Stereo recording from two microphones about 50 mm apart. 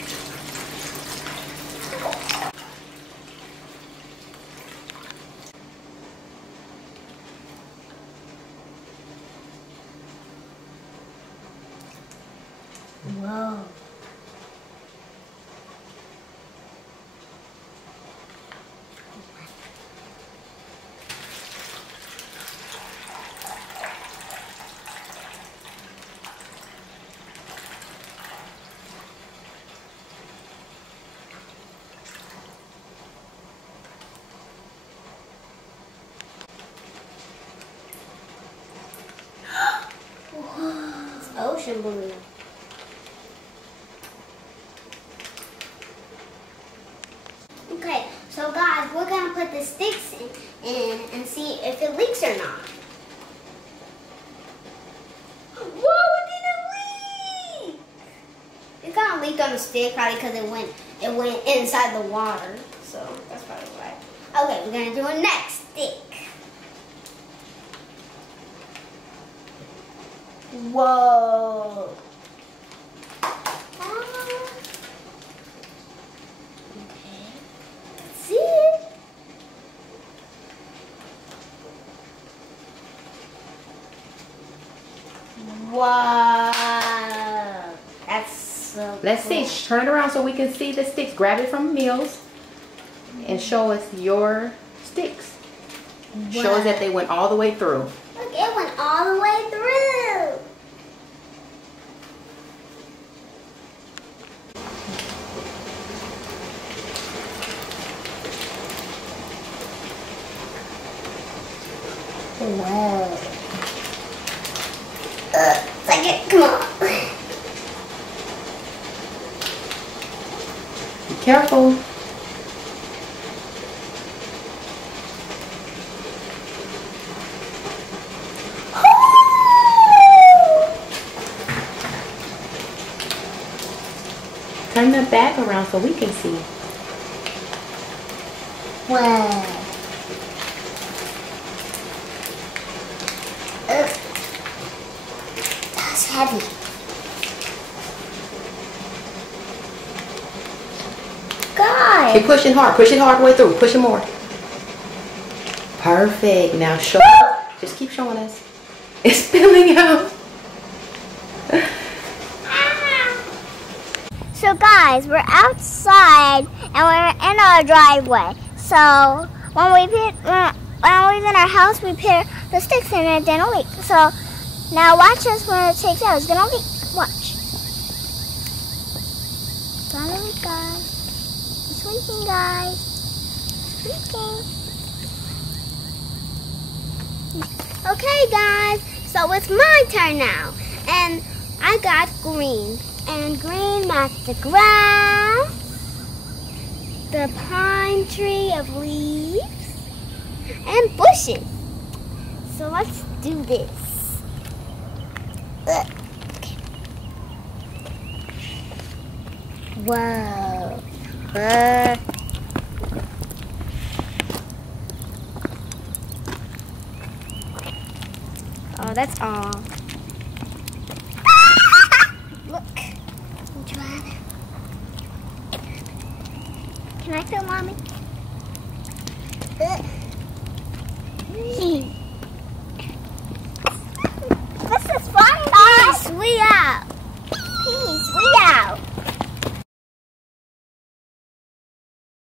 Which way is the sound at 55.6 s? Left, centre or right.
Centre.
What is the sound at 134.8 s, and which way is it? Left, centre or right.
Speech, centre.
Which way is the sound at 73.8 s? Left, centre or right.
Centre.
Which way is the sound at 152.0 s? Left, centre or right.
Centre.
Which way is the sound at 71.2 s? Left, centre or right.
Centre.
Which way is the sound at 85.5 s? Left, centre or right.
Centre.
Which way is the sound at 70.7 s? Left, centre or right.
Centre.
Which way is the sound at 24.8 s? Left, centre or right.
Centre.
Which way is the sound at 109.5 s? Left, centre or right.
Centre.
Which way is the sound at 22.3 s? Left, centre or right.
Centre.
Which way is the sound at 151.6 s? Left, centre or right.
Centre.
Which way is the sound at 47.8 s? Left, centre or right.
Centre.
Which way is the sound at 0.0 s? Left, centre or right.
Centre.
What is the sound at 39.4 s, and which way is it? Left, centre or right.
Hiccup, centre.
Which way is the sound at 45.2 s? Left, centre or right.
Centre.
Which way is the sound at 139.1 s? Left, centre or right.
Centre.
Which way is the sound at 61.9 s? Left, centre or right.
Centre.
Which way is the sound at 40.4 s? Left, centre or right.
Centre.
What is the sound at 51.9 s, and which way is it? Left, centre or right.
A woman's voice, centre.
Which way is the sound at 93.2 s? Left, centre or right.
Centre.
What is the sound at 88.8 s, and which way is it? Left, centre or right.
A woman's voice, centre.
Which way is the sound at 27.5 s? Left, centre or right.
Centre.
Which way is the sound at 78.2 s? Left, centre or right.
Centre.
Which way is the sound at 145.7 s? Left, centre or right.
Centre.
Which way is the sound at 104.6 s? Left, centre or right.
Centre.